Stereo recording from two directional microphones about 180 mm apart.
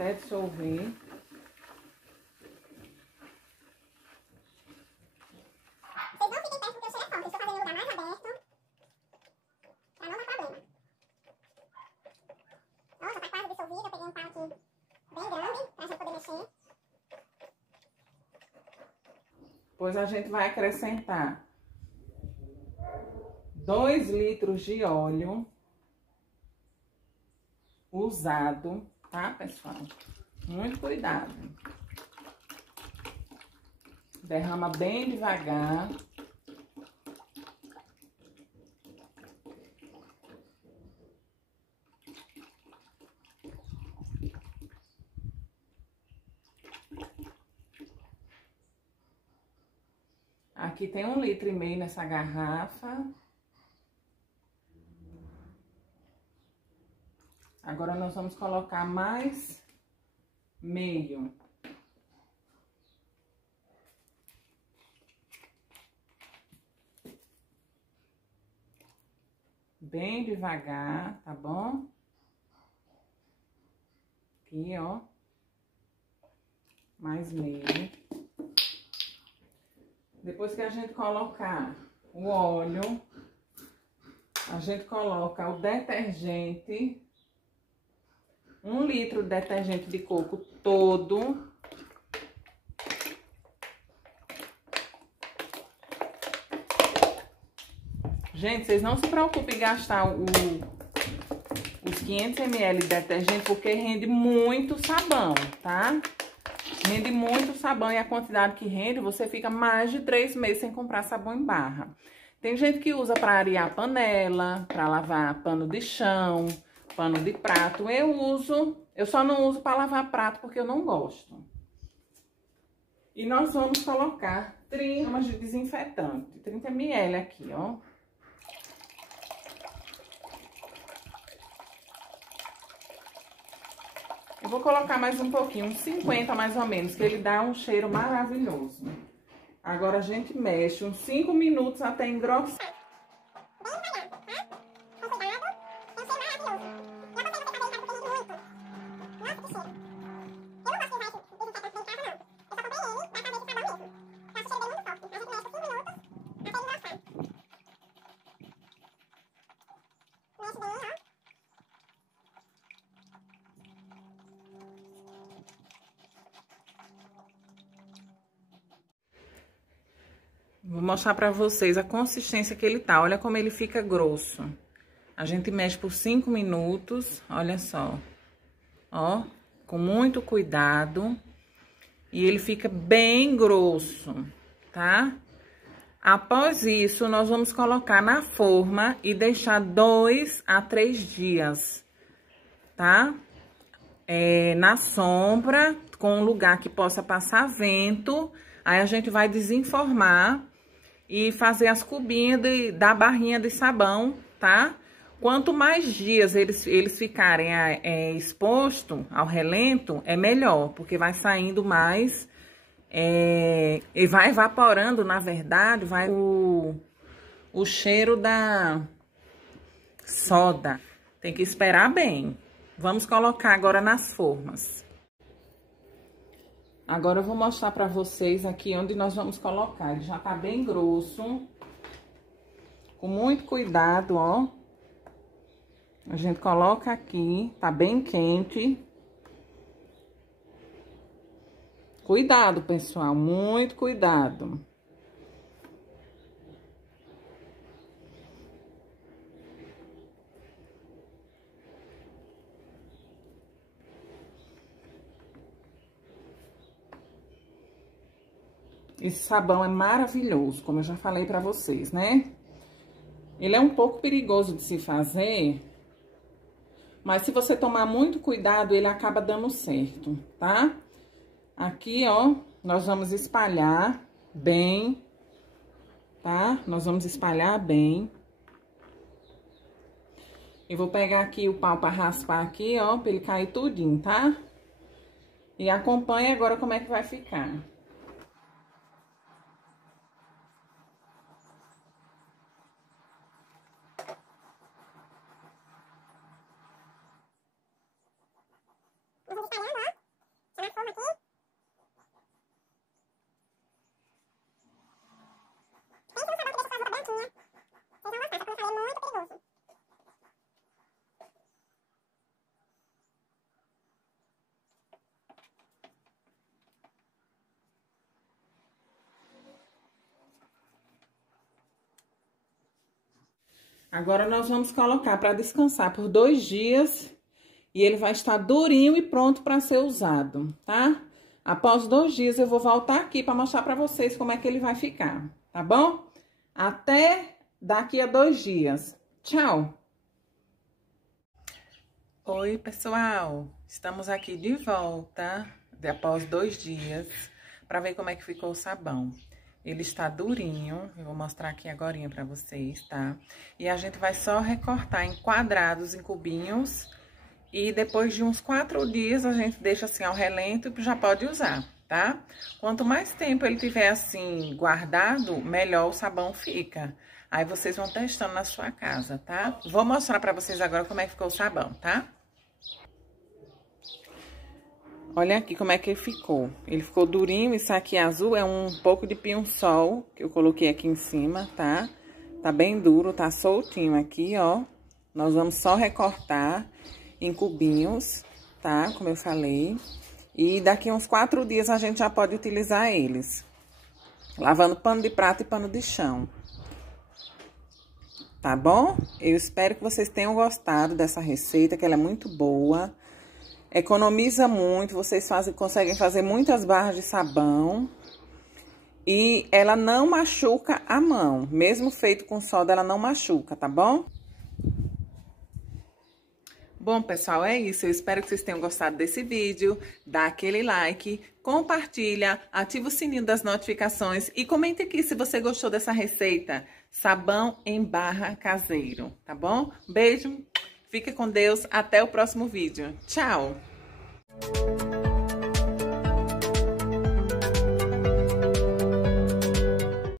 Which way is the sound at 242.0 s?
25° left (ahead or behind).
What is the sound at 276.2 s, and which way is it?
Speech, 35° left (ahead or behind).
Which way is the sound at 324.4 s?
40° left (ahead or behind).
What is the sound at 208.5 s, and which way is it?
Speech, 10° right (ahead or behind).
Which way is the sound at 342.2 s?
5° right (ahead or behind).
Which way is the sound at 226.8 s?
25° left (ahead or behind).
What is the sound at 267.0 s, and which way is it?
Speech, 30° left (ahead or behind).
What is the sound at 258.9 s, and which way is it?
Speech, 20° left (ahead or behind).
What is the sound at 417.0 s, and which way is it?
Speech, 5° right (ahead or behind).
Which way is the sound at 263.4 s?
30° left (ahead or behind).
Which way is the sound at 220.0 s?
15° right (ahead or behind).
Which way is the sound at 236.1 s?
15° left (ahead or behind).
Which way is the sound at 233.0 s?
20° left (ahead or behind).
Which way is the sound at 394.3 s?
15° right (ahead or behind).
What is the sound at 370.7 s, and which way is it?
A woman's voice, 5° right (ahead or behind).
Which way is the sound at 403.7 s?
15° right (ahead or behind).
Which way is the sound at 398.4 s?
15° right (ahead or behind).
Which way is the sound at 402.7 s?
15° right (ahead or behind).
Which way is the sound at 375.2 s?
10° right (ahead or behind).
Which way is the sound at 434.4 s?
Centre (ahead or behind).